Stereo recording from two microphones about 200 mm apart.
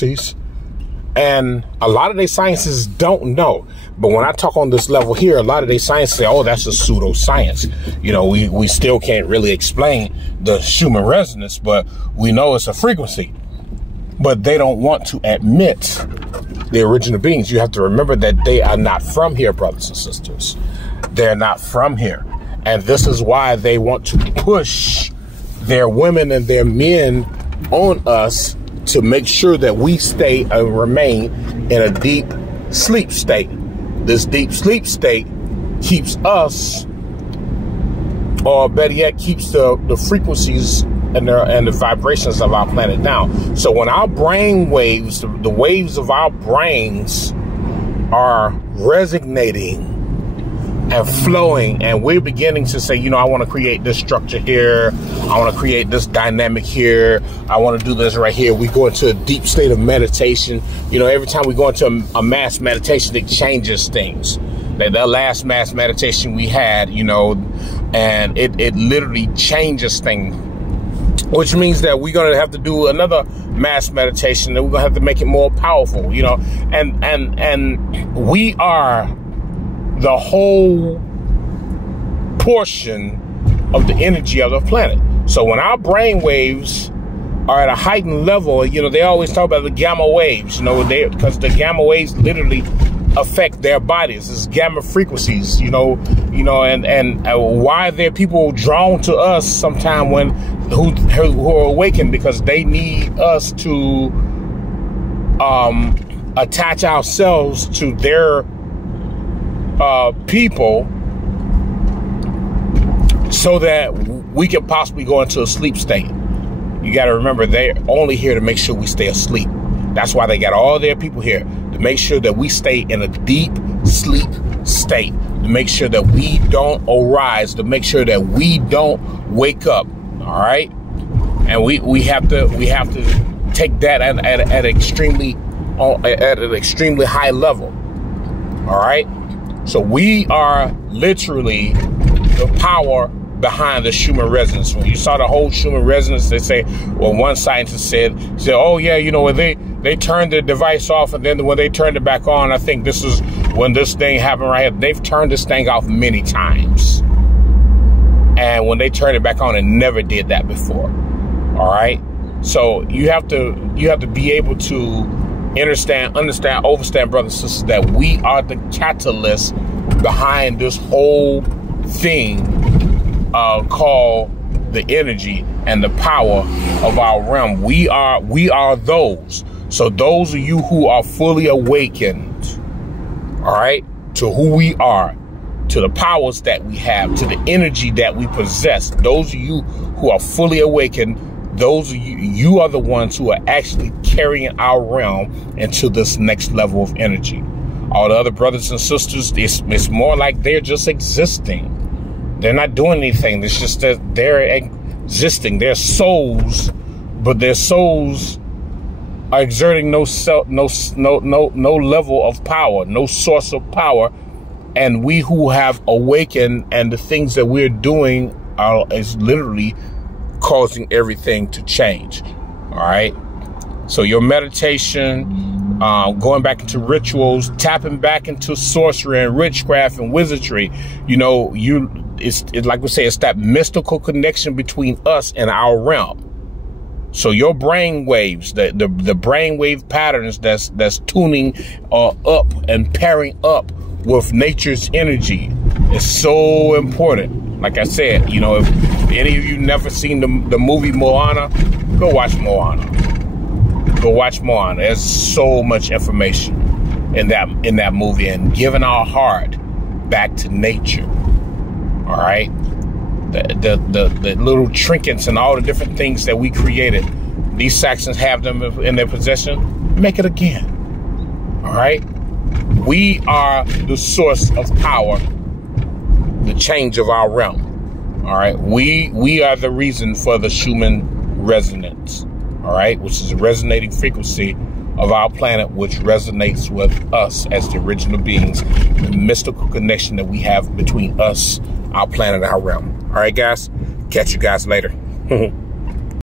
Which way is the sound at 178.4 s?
5° right (ahead or behind).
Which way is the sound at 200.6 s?
30° left (ahead or behind).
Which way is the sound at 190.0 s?
5° right (ahead or behind).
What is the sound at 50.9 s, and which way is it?
Speech, 20° left (ahead or behind).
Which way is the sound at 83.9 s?
10° right (ahead or behind).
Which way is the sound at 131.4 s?
5° right (ahead or behind).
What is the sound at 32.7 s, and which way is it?
Speech, 15° left (ahead or behind).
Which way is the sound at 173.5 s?
25° left (ahead or behind).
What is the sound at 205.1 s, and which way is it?
Speech, 30° left (ahead or behind).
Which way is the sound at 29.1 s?
5° left (ahead or behind).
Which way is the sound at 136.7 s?
15° left (ahead or behind).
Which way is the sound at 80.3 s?
30° left (ahead or behind).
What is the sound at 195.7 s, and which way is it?
Speech, 30° left (ahead or behind).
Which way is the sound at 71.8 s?
15° right (ahead or behind).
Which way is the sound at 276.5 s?
5° right (ahead or behind).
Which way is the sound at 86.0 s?
10° right (ahead or behind).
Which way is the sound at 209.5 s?
30° left (ahead or behind).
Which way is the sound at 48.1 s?
20° left (ahead or behind).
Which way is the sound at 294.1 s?
Centre (ahead or behind).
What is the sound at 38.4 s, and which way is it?
Speech, 20° left (ahead or behind).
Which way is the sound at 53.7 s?
25° left (ahead or behind).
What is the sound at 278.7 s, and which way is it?
Speech, 5° right (ahead or behind).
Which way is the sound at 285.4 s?
30° left (ahead or behind).